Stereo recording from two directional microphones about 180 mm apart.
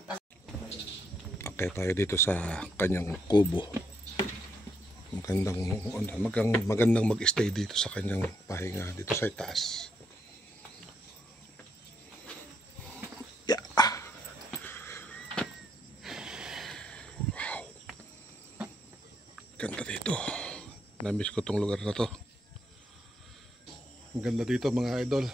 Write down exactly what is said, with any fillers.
Okay tayo dito sa kanyang kubo. Magandang, magandang, magandang mag-stay dito sa kanyang pahinga dito sa itaas. Yeah. Wow. Ganda dito. Na-miss ko tong lugar na to. Ang ganda dito mga idol.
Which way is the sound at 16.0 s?
5° right (ahead or behind).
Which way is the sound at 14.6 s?
10° left (ahead or behind).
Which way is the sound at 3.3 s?
25° left (ahead or behind).